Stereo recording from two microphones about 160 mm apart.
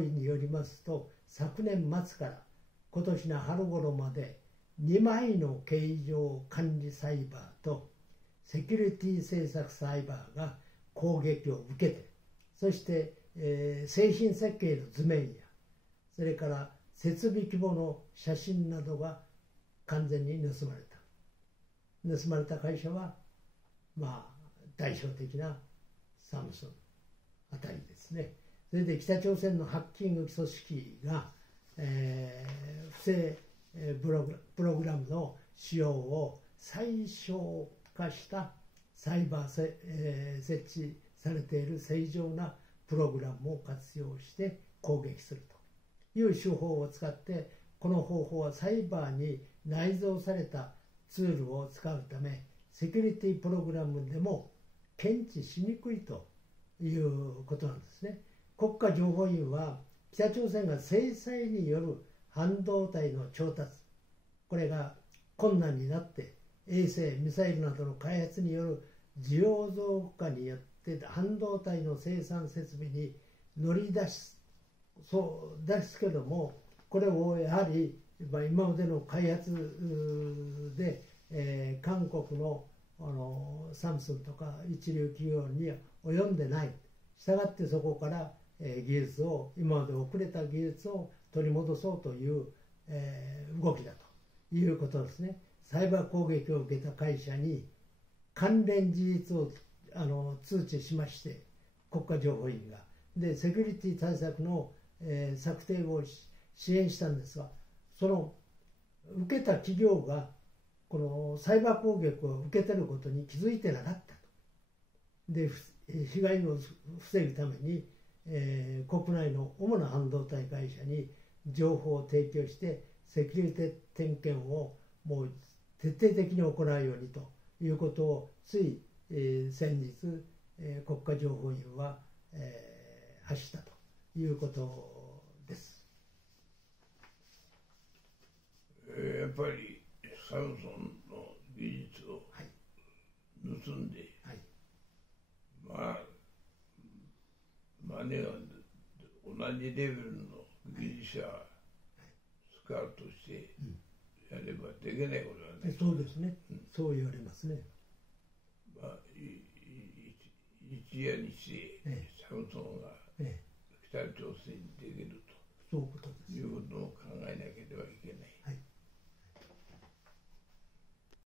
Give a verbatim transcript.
によりますと、昨年末から今年の春頃までにまいの経常管理サイバーとセキュリティ政策サイバーが攻撃を受けて、そして、えー、製品設計の図面や、それから設備規模の写真などが完全に盗まれた。盗まれた会社は、まあ、代表的なサムスンあたりですね。それで北朝鮮のハッキング組織が、えー、不正プログ、プログラムの使用を最小化したサイバーせ、えー、設置されている正常なプログラムを活用して攻撃するという手法を使って、この方法はサイバーに内蔵されたツールを使うため、セキュリティプログラムでも検知しにくいということなんですね。国家情報院は北朝鮮が制裁による半導体の調達、これが困難になって衛星ミサイルなどの開発による需要増加によって半導体の生産設備に乗り出しそうですけども、これをやはり今までの開発で、えー、韓国のあのサムスンとか一流企業に及んでない。したがってそこから、えー、技術を今まで遅れた技術を取り戻そうという、えー、動きだということですね。サイバー攻撃を受けた会社に関連事実をあの通知しまして、国家情報院がでセキュリティ対策の、えー、策定を支援したんですが、その受けた企業がこのサイバー攻撃を受けていることに気づいてなかったと。で被害を防ぐために、えー、国内の主な半導体会社に情報を提供してセキュリティ点検をもう徹底的に行うようにということをつい、えー、先日、えー、国家情報院は、えー、発したということです。やっぱりサムスンの技術を盗んで、はいはい、まあ真似は同じレベルの技術者はスカウトしてやればできないことはね、そうですね、うん、そう言われますね。まあ一夜にしてサムスンが北朝鮮にできるということを考えなければいけない。はい。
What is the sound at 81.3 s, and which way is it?
Speech, 20° left (ahead or behind).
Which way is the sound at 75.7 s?
20° left (ahead or behind).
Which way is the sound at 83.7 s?
20° left (ahead or behind).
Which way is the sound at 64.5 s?
20° left (ahead or behind).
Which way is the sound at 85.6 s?
20° left (ahead or behind).